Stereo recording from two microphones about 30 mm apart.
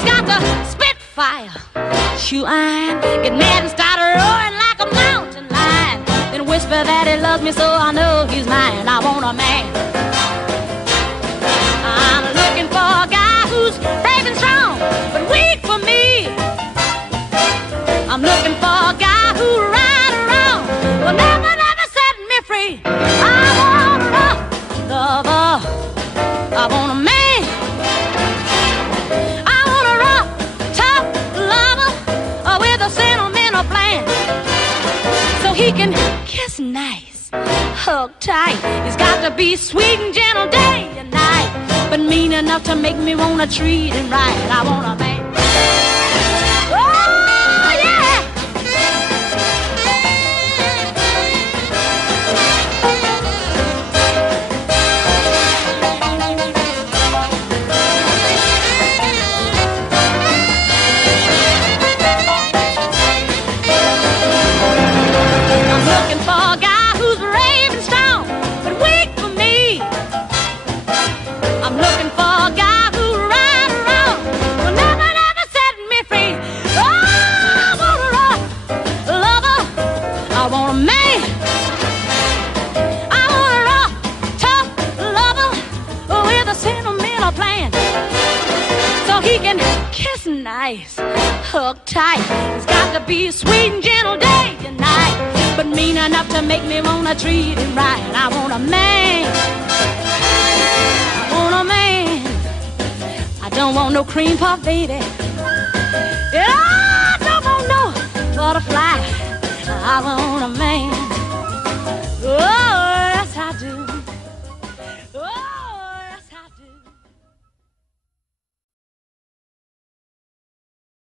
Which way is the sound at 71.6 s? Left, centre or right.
Centre.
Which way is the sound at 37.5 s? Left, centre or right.
Centre.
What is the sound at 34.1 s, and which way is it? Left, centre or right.
Music, centre.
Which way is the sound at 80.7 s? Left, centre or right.
Left.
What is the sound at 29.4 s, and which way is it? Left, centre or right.
Music, left.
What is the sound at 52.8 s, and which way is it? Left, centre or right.
Music, centre.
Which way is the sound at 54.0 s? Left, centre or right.
Left.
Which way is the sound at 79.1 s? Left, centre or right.
Left.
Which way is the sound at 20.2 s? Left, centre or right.
Left.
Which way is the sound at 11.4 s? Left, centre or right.
Centre.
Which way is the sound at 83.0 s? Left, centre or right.
Left.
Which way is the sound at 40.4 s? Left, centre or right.
Left.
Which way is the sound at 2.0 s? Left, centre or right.
Centre.